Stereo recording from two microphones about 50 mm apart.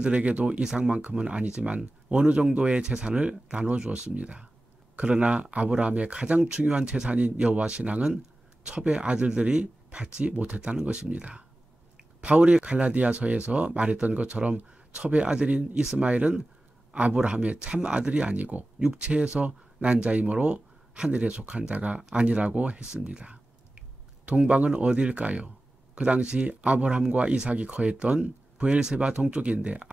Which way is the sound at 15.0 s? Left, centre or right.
Right.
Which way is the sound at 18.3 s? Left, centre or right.
Right.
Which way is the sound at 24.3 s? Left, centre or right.
Right.